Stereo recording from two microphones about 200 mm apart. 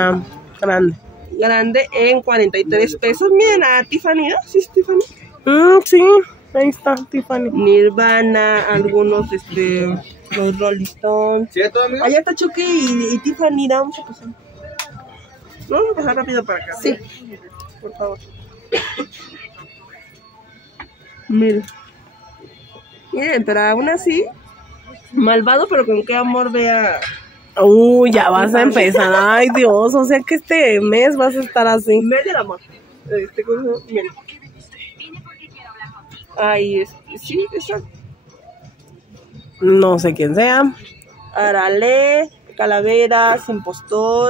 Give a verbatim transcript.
grande. Grande en cuarenta y tres pesos. Miren a Tiffany, ¿no? ¿Sí es Tiffany? Mm, sí, ahí está Tiffany. Nirvana, algunos, este, los Rolling Stones. ¿Sí, todo, amigo? Allá está Chucky y, y Tiffany, da mucha cosa. Vamos a pasar rápido para acá. Sí. Por favor. Miren. Miren, pero aún así, malvado, pero con qué amor vea. Uy, uh, ya vas a empezar. Ay, Dios, o sea que este mes vas a estar así. Mes del amor. Este, miren. Ay, es, sí, esa. No sé quién sea. Arale, Calaveras, Impostor.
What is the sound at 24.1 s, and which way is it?
Speech, 65° left (ahead or behind).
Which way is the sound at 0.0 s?
5° left (ahead or behind).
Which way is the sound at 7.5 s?
50° right (ahead or behind).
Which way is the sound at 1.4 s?
50° right (ahead or behind).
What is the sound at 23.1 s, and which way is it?
Speech, 45° left (ahead or behind).